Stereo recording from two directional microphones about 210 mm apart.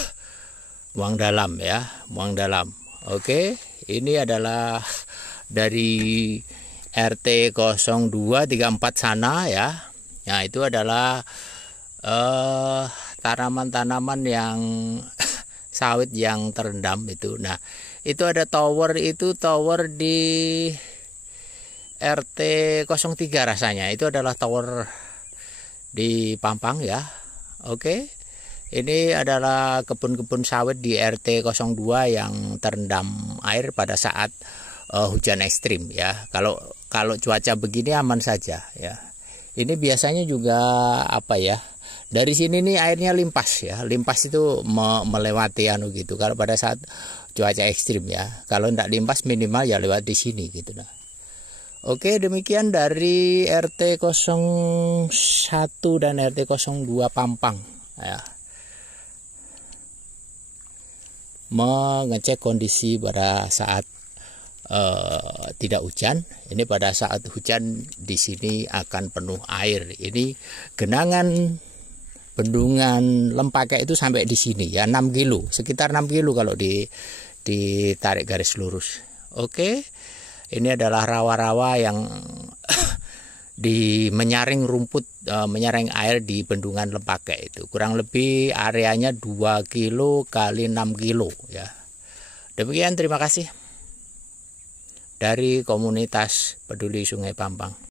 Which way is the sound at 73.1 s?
35° right (ahead or behind).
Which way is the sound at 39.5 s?
15° right (ahead or behind).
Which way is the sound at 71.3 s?
25° right (ahead or behind).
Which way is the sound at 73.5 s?
20° right (ahead or behind).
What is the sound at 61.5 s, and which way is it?
Speech, 20° right (ahead or behind).